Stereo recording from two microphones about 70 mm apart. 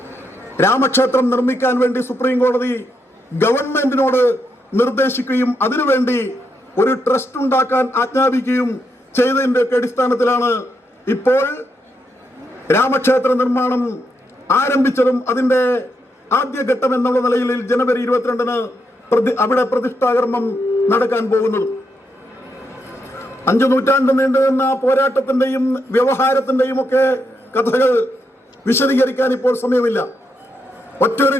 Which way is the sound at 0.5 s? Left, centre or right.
Left.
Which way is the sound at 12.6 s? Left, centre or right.
Left.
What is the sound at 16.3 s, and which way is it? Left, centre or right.
A man's voice, left.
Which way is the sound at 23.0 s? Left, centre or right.
Left.